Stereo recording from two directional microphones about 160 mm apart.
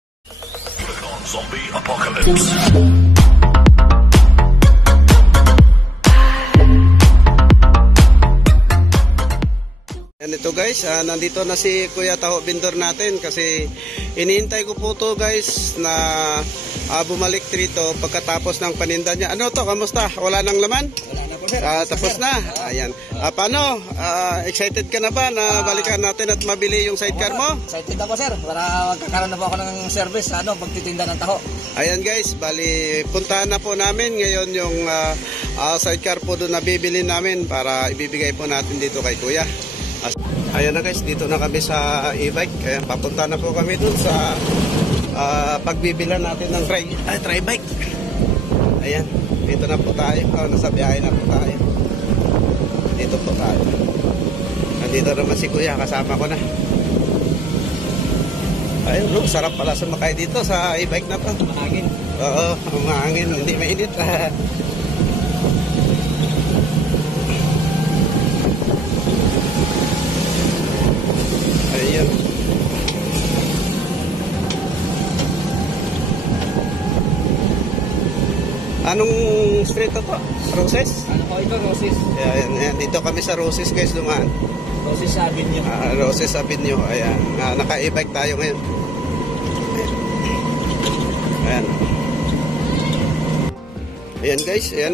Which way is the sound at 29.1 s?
10° left (ahead or behind).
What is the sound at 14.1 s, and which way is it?
Music, 10° left (ahead or behind).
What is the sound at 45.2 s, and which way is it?
Speech, centre (ahead or behind).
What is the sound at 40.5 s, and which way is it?
Speech, 5° left (ahead or behind).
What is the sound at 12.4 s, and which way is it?
Speech, 5° left (ahead or behind).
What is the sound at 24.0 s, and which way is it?
Music, 10° left (ahead or behind).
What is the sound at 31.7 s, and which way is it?
Music, 10° left (ahead or behind).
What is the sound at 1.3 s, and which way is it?
Music, centre (ahead or behind).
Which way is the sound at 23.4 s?
25° left (ahead or behind).